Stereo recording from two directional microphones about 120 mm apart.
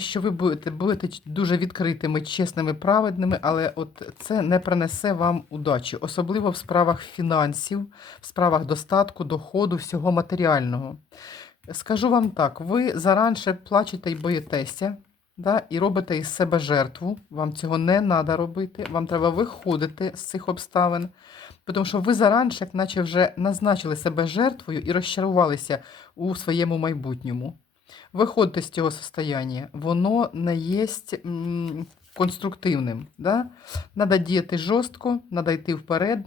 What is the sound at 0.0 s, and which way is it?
Speech, 45° left (ahead or behind).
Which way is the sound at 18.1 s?
40° left (ahead or behind).